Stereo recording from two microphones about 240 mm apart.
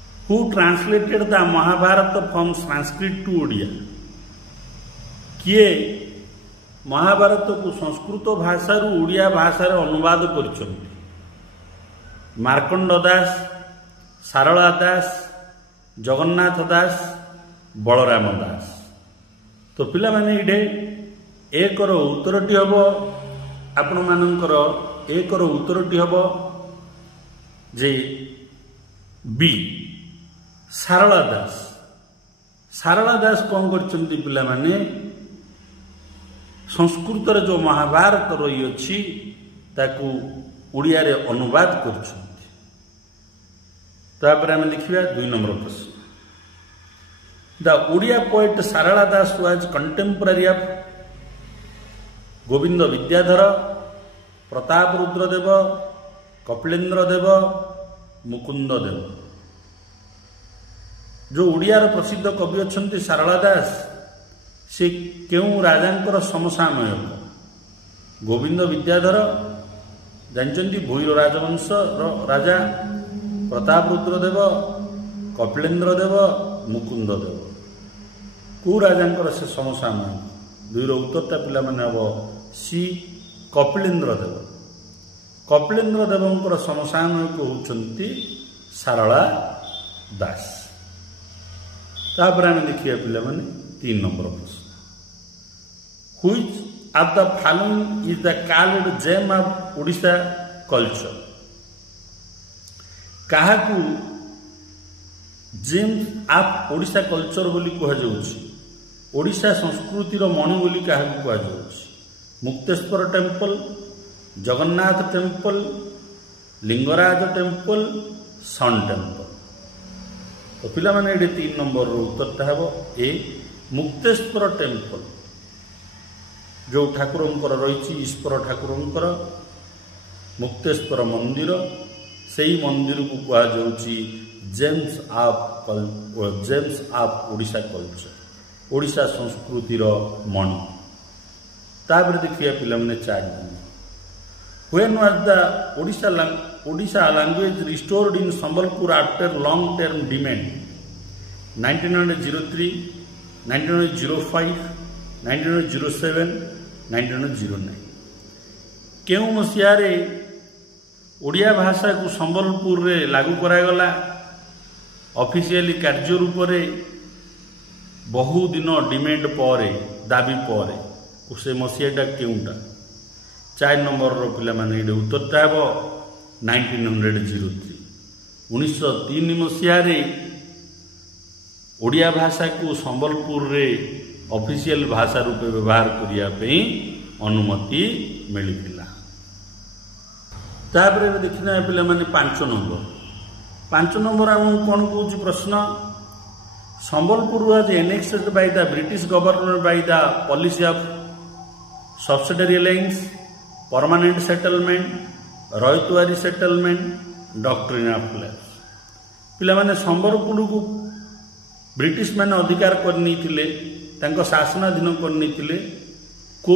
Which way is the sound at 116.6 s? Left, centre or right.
Centre.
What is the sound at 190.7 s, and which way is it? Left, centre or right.
A man's voice, centre.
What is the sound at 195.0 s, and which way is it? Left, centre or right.
A man's voice, centre.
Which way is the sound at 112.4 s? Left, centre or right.
Centre.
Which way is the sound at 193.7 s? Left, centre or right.
Centre.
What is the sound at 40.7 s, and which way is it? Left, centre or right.
A man's voice, centre.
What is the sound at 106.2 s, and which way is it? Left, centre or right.
A man's voice, centre.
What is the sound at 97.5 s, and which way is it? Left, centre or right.
A man's voice, centre.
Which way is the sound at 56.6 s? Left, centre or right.
Centre.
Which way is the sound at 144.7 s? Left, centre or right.
Centre.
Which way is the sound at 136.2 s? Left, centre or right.
Centre.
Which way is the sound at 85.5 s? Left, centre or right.
Centre.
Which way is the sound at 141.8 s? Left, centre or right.
Centre.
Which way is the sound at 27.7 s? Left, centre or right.
Centre.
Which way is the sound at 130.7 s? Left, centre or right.
Centre.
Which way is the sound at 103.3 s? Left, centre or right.
Centre.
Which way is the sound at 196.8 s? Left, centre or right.
Centre.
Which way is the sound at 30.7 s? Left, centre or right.
Centre.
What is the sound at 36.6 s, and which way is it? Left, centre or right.
A man's voice, centre.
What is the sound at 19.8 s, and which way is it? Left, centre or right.
A man's voice, centre.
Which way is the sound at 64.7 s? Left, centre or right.
Centre.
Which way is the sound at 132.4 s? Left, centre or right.
Centre.